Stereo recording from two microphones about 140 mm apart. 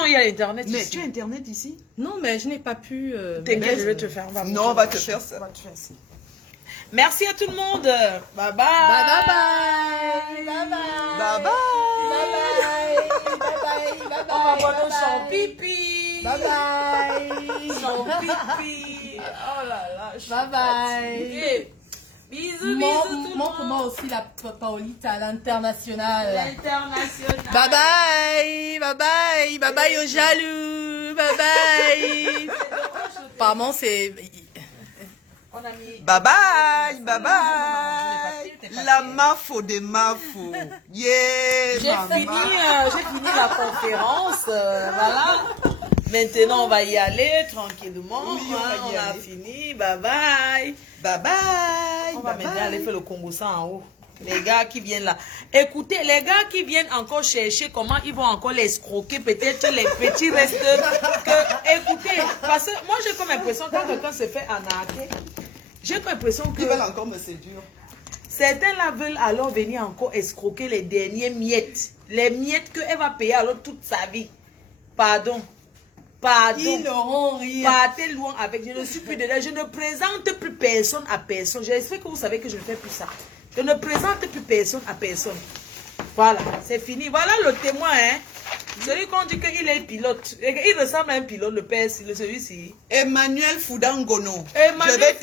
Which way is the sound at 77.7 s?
15° right (ahead or behind).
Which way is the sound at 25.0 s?
15° left (ahead or behind).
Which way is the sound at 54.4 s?
45° right (ahead or behind).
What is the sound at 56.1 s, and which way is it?
A woman's voice, 40° right (ahead or behind).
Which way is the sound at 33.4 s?
5° left (ahead or behind).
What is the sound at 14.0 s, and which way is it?
Speech, 40° right (ahead or behind).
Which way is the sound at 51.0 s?
35° right (ahead or behind).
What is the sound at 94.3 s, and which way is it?
A man's voice, 5° right (ahead or behind).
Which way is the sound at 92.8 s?
70° right (ahead or behind).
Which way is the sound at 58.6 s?
20° right (ahead or behind).